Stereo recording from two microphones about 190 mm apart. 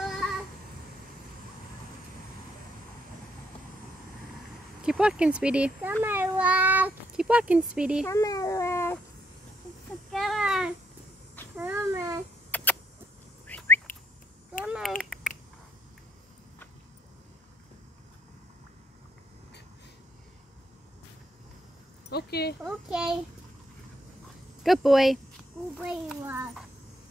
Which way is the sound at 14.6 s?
5° right (ahead or behind).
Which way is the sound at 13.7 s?
10° left (ahead or behind).